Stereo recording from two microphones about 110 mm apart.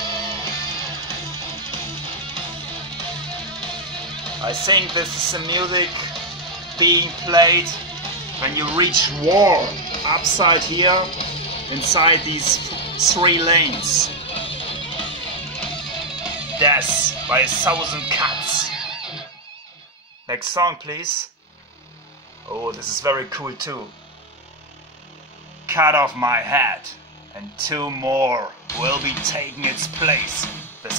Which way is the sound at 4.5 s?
40° right (ahead or behind).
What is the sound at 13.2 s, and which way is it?
Speech, 40° right (ahead or behind).